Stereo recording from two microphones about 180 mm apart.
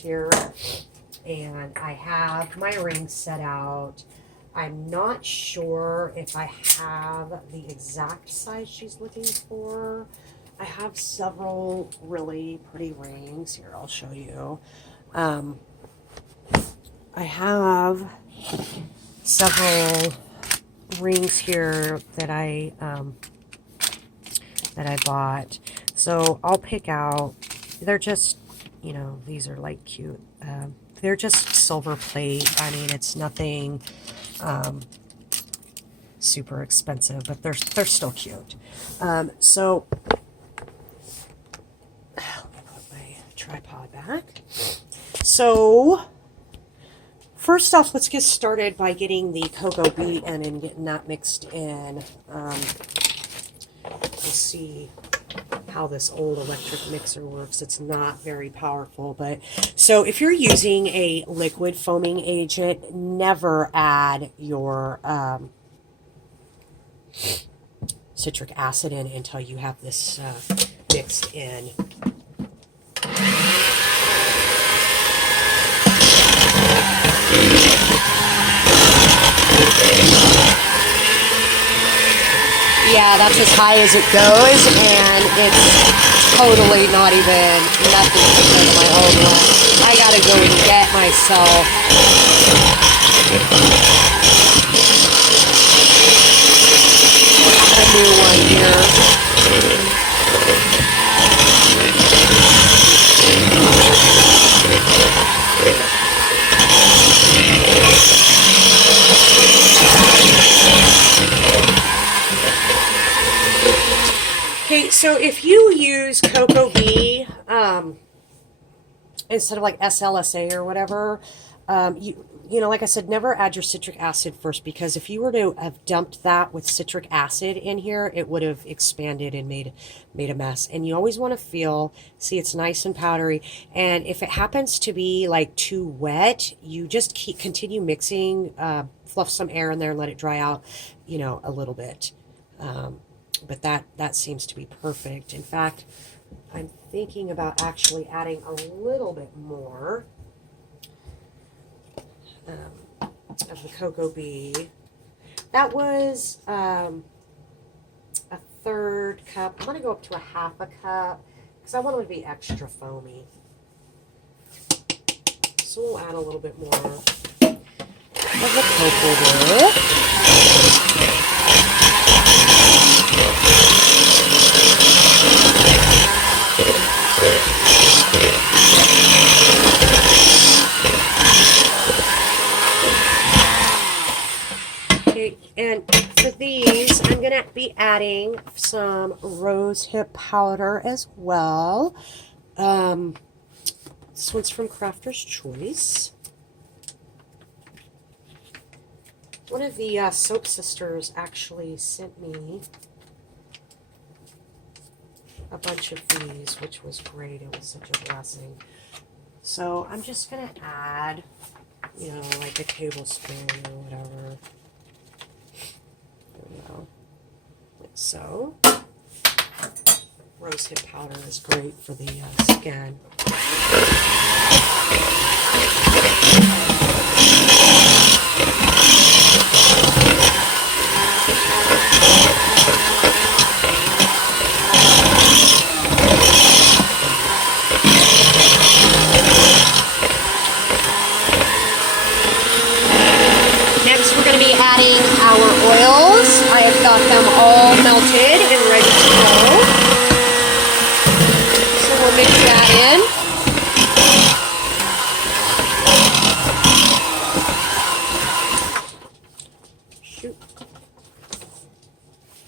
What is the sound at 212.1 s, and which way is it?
Speech, 50° right (ahead or behind).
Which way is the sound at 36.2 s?
5° left (ahead or behind).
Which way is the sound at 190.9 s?
20° right (ahead or behind).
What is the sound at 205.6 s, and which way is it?
Speech, 55° right (ahead or behind).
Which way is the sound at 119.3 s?
25° right (ahead or behind).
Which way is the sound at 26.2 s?
5° right (ahead or behind).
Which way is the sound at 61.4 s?
30° right (ahead or behind).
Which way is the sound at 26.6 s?
10° left (ahead or behind).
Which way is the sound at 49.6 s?
20° right (ahead or behind).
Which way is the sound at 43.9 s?
20° right (ahead or behind).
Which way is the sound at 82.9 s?
30° right (ahead or behind).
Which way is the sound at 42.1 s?
15° left (ahead or behind).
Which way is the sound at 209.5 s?
5° left (ahead or behind).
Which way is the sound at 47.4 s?
10° right (ahead or behind).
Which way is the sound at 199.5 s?
60° right (ahead or behind).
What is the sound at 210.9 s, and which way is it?
Speech, 15° left (ahead or behind).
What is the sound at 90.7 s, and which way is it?
Speech, 30° right (ahead or behind).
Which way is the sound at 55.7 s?
55° right (ahead or behind).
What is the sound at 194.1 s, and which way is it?
Speech, 40° right (ahead or behind).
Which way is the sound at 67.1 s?
30° right (ahead or behind).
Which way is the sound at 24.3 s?
5° left (ahead or behind).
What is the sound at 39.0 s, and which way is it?
Speech, 20° left (ahead or behind).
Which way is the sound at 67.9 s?
30° right (ahead or behind).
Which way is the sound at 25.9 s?
10° left (ahead or behind).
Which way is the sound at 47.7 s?
30° right (ahead or behind).